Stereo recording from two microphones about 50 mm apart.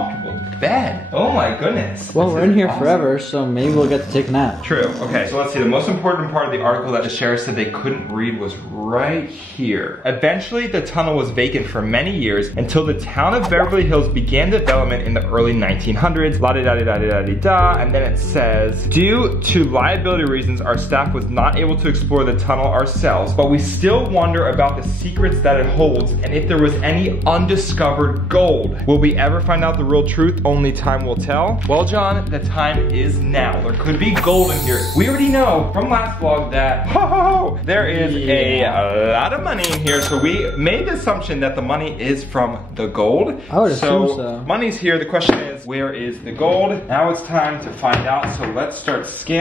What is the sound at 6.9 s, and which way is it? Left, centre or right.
Speech, centre.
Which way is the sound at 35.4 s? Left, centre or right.
Left.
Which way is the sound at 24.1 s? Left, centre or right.
Centre.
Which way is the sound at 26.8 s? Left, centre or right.
Right.